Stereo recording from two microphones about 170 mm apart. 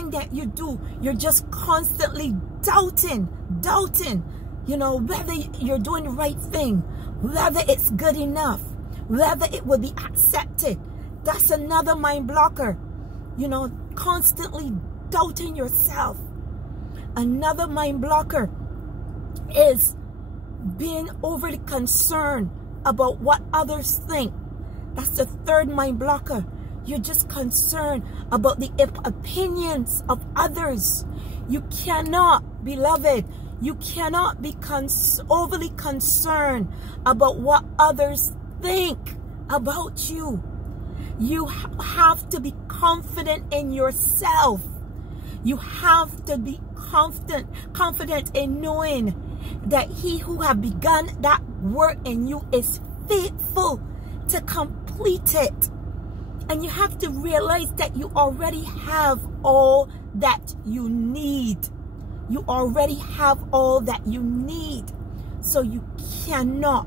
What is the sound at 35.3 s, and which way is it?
A woman's voice, 40° right (ahead or behind).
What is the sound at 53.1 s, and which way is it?
Speech, 40° right (ahead or behind).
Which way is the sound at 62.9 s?
35° right (ahead or behind).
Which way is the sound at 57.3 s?
10° right (ahead or behind).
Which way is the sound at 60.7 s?
40° right (ahead or behind).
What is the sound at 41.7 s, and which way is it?
Speech, 10° right (ahead or behind).